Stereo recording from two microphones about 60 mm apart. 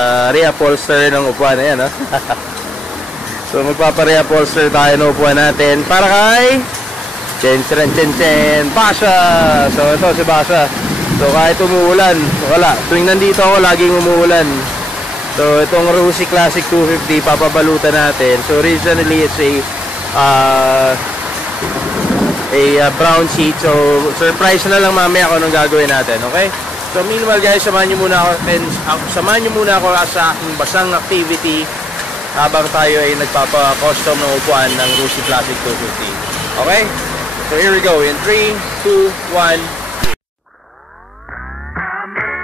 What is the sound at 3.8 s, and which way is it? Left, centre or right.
Speech, centre.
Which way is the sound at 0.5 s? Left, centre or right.
Centre.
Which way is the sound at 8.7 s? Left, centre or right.
Centre.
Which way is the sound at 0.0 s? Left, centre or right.
Centre.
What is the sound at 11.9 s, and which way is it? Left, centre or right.
Speech, centre.